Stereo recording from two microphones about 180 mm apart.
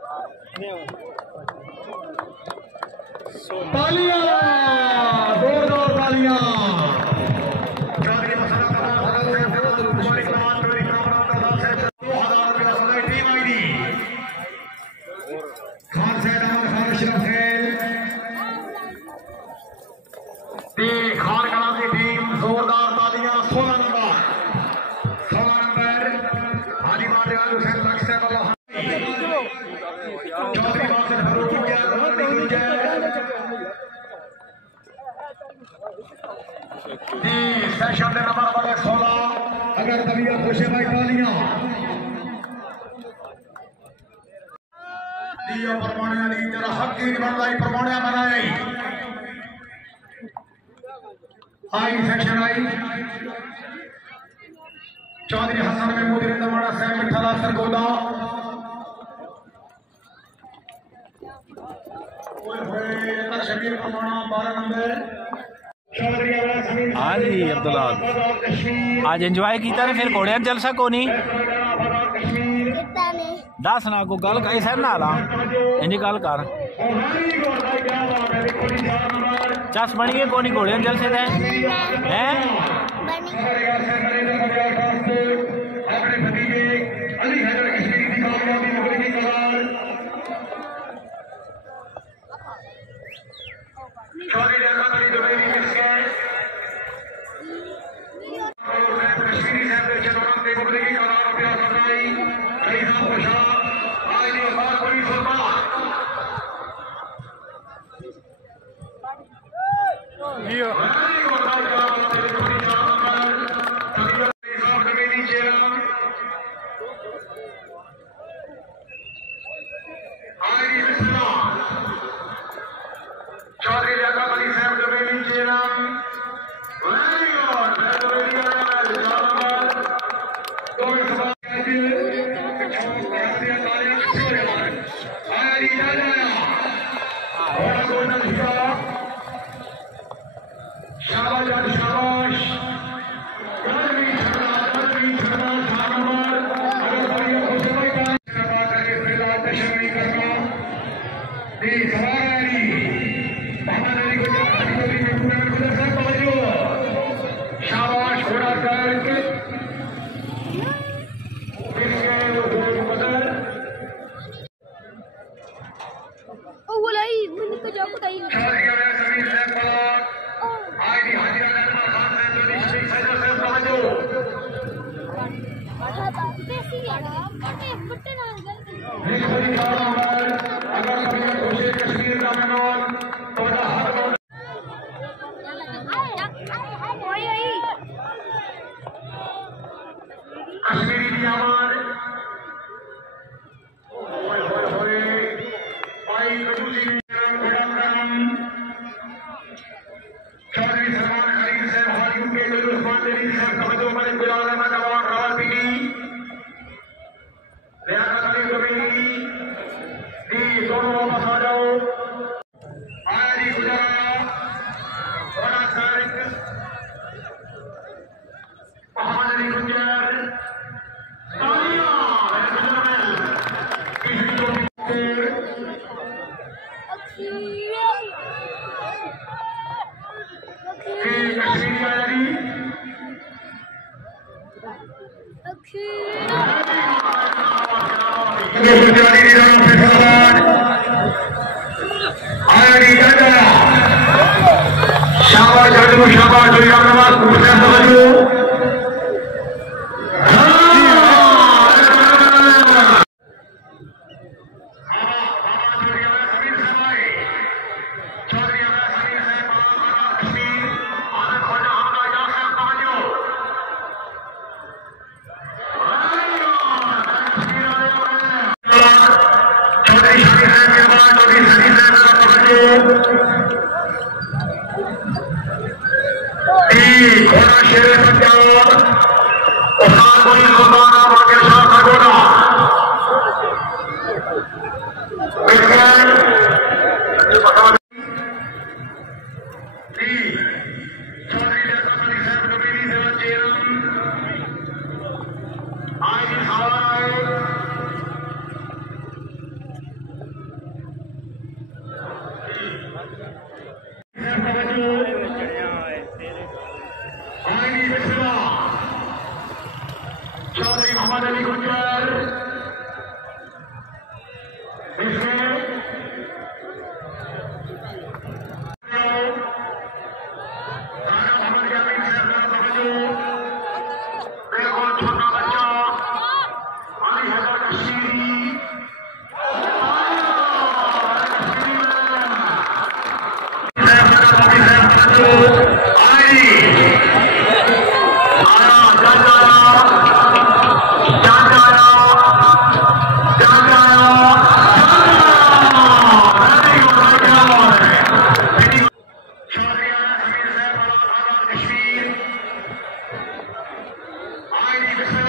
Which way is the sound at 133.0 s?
50° left (ahead or behind).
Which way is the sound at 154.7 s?
65° left (ahead or behind).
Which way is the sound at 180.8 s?
20° right (ahead or behind).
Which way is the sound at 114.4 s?
60° left (ahead or behind).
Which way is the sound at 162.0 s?
25° right (ahead or behind).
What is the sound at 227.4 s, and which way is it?
Music, 30° left (ahead or behind).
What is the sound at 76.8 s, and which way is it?
Music, 55° left (ahead or behind).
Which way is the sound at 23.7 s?
50° right (ahead or behind).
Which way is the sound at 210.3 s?
20° right (ahead or behind).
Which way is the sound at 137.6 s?
45° left (ahead or behind).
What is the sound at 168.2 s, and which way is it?
A man's voice, 60° left (ahead or behind).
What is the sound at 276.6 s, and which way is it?
Music, 55° left (ahead or behind).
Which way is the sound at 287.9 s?
50° left (ahead or behind).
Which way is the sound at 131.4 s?
60° left (ahead or behind).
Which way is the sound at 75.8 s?
5° left (ahead or behind).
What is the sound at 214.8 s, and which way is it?
Run, 20° left (ahead or behind).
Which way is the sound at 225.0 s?
65° left (ahead or behind).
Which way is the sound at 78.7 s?
50° left (ahead or behind).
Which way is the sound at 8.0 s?
60° right (ahead or behind).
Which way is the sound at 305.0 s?
60° right (ahead or behind).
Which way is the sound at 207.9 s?
20° right (ahead or behind).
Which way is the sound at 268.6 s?
60° left (ahead or behind).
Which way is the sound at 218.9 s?
15° right (ahead or behind).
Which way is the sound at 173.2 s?
35° left (ahead or behind).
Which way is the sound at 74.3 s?
20° left (ahead or behind).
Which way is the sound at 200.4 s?
65° left (ahead or behind).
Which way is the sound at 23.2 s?
45° right (ahead or behind).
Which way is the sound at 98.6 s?
65° left (ahead or behind).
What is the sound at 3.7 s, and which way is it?
A man's voice, 15° left (ahead or behind).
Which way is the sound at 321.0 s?
65° left (ahead or behind).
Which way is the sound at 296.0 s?
35° left (ahead or behind).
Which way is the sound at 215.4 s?
45° left (ahead or behind).